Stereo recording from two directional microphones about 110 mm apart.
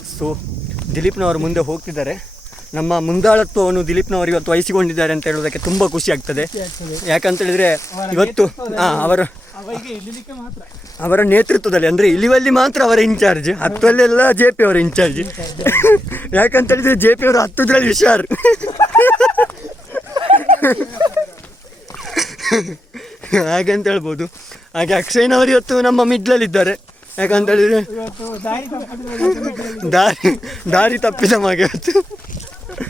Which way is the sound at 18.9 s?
20° left (ahead or behind).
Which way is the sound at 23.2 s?
5° left (ahead or behind).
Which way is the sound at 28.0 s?
20° left (ahead or behind).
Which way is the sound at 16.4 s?
20° left (ahead or behind).